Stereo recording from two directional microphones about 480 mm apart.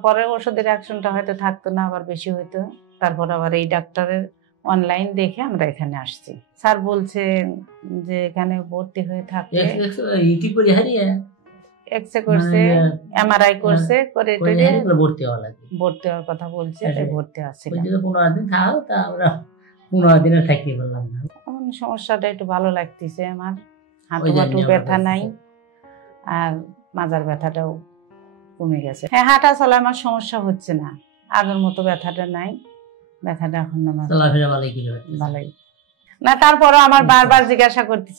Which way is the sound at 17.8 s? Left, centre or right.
Left.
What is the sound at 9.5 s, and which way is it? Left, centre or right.
Speech, left.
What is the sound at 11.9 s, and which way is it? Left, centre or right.
A woman's voice, right.